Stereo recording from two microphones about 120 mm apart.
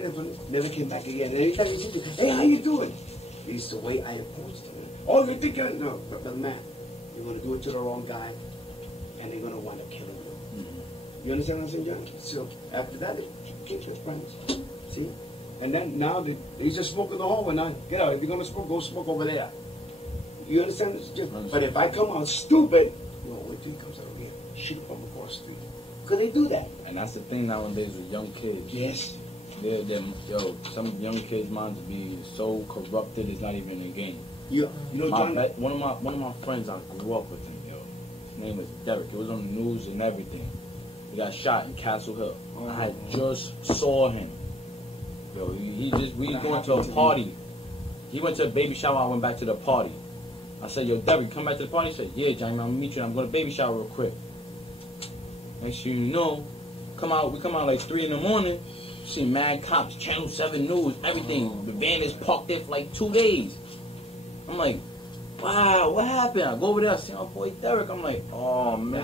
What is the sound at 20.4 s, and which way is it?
A man's voice, 55° left (ahead or behind).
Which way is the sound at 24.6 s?
60° left (ahead or behind).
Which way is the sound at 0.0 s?
50° left (ahead or behind).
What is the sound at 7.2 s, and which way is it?
A man's voice, 55° left (ahead or behind).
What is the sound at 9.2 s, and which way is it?
A man's voice, 60° left (ahead or behind).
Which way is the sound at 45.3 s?
50° left (ahead or behind).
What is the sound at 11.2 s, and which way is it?
A man's voice, 55° left (ahead or behind).